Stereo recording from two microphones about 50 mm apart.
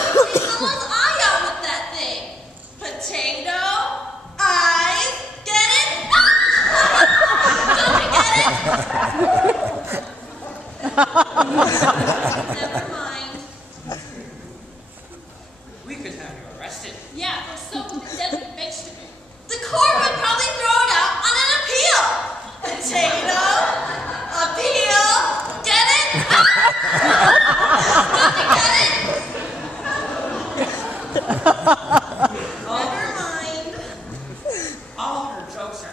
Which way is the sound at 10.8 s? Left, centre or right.
Right.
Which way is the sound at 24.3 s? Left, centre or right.
Centre.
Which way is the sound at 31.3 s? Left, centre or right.
Right.